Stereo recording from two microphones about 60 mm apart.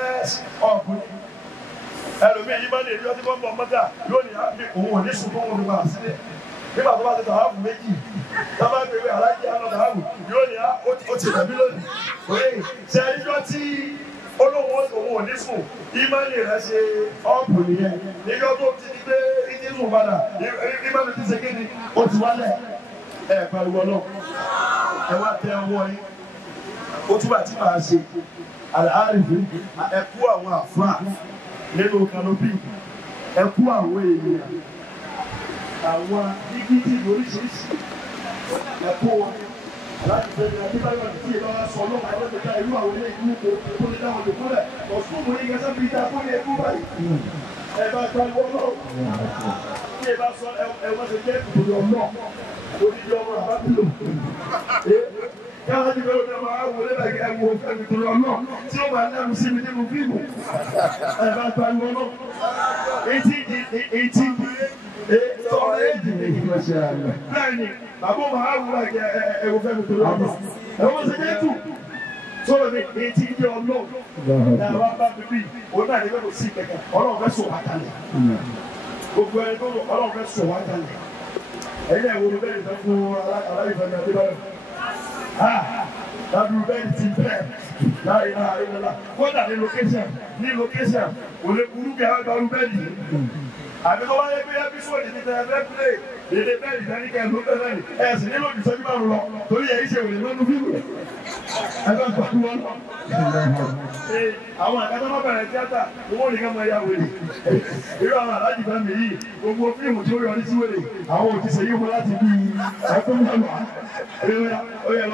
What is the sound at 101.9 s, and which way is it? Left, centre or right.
Speech, left.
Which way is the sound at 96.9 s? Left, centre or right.
Centre.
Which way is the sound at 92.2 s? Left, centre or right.
Left.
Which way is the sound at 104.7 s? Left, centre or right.
Left.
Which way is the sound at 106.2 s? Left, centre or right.
Left.